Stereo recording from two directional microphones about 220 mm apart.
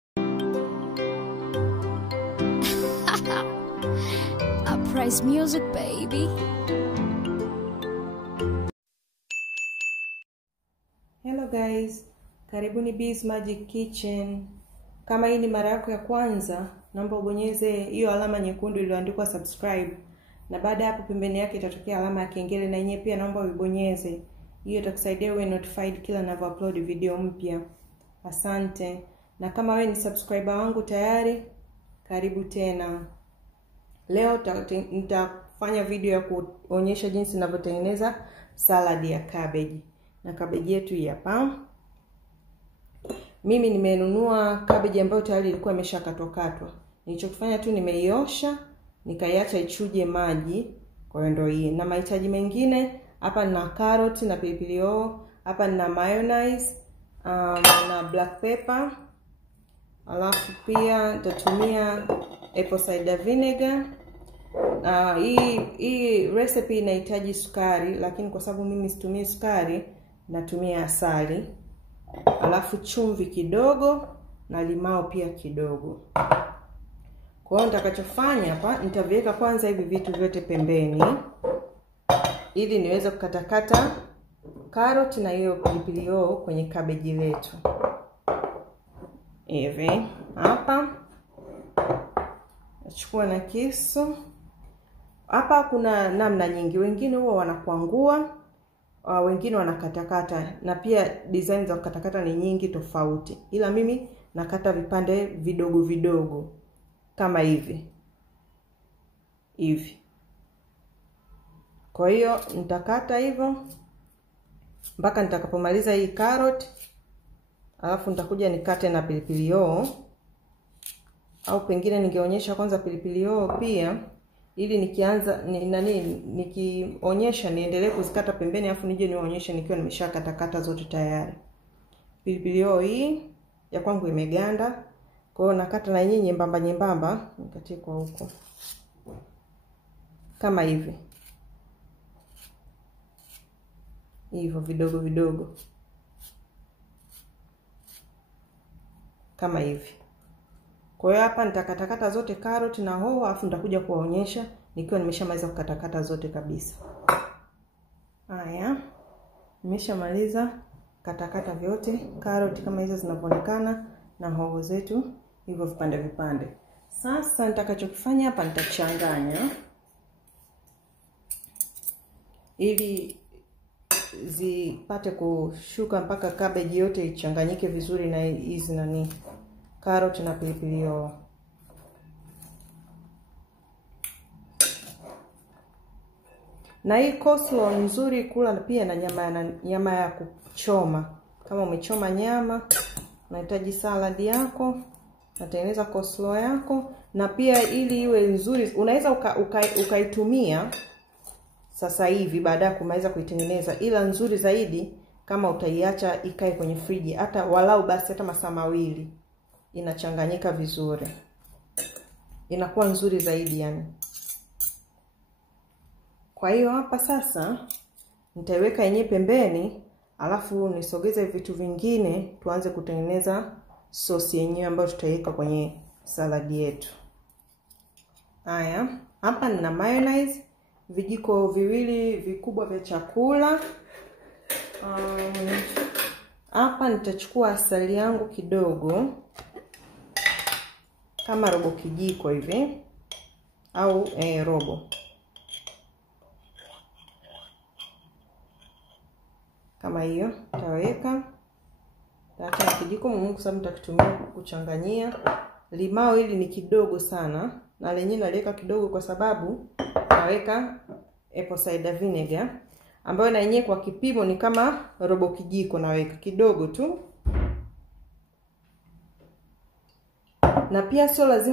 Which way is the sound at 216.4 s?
25° right (ahead or behind).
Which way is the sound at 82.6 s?
25° right (ahead or behind).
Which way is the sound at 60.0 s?
25° right (ahead or behind).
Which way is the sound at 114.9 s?
25° right (ahead or behind).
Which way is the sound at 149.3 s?
25° right (ahead or behind).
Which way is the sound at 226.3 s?
20° right (ahead or behind).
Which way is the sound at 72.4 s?
30° right (ahead or behind).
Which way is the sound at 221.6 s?
20° right (ahead or behind).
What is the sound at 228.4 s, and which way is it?
A woman's voice, 25° right (ahead or behind).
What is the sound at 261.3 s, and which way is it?
Speech, 25° right (ahead or behind).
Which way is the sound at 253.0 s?
20° right (ahead or behind).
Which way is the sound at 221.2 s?
Centre (ahead or behind).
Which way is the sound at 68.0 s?
30° right (ahead or behind).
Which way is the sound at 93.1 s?
35° right (ahead or behind).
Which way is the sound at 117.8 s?
20° right (ahead or behind).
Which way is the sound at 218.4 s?
20° right (ahead or behind).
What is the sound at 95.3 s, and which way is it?
Speech, 25° right (ahead or behind).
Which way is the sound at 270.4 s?
25° right (ahead or behind).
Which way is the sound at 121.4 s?
25° right (ahead or behind).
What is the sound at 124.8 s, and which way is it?
Speech, 20° right (ahead or behind).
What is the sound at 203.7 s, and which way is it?
Speech, 20° right (ahead or behind).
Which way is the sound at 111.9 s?
20° right (ahead or behind).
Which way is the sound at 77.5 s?
30° right (ahead or behind).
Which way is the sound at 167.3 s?
30° right (ahead or behind).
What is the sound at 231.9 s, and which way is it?
Speech, 40° right (ahead or behind).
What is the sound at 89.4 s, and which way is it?
Speech, 25° right (ahead or behind).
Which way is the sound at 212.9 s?
20° right (ahead or behind).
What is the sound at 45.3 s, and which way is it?
Speech, 25° right (ahead or behind).